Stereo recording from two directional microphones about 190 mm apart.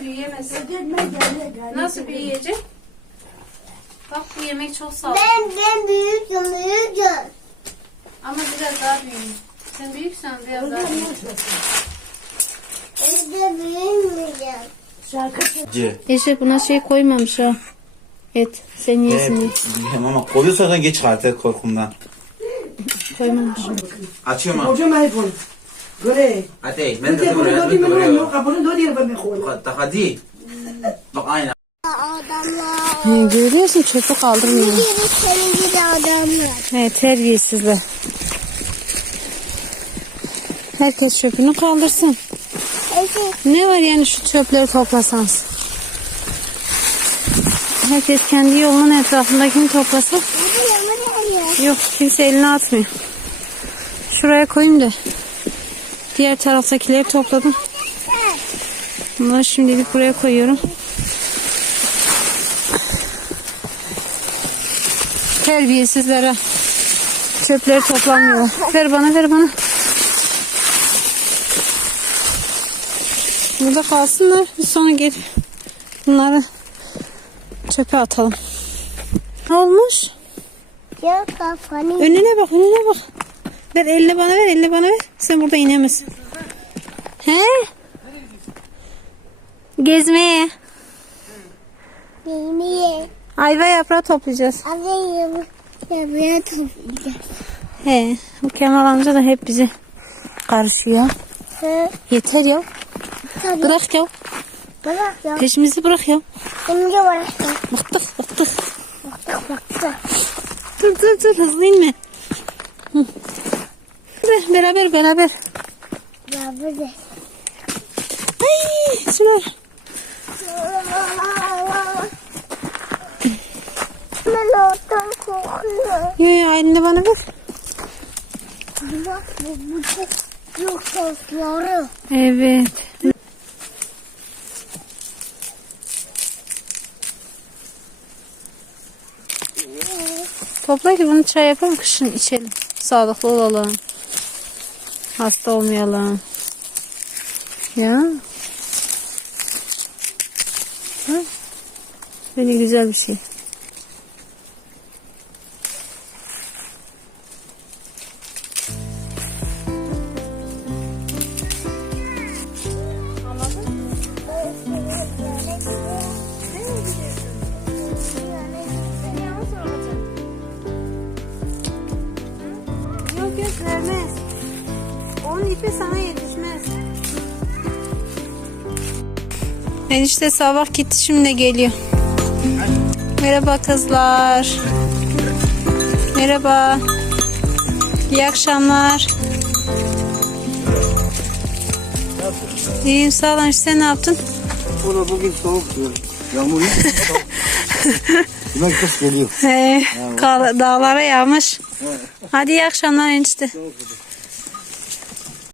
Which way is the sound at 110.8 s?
50° right (ahead or behind).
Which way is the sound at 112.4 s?
15° left (ahead or behind).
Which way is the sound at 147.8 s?
15° left (ahead or behind).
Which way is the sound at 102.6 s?
Centre (ahead or behind).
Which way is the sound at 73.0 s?
40° right (ahead or behind).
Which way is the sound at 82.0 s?
35° right (ahead or behind).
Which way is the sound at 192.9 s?
Centre (ahead or behind).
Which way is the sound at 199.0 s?
15° right (ahead or behind).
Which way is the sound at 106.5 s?
10° right (ahead or behind).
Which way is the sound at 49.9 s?
10° right (ahead or behind).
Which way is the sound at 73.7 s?
20° right (ahead or behind).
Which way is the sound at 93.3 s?
10° right (ahead or behind).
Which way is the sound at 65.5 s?
50° right (ahead or behind).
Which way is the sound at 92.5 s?
25° right (ahead or behind).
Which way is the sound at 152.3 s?
10° left (ahead or behind).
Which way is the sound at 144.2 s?
10° left (ahead or behind).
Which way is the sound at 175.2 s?
10° right (ahead or behind).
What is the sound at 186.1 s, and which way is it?
Speech, 5° left (ahead or behind).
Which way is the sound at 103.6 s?
25° right (ahead or behind).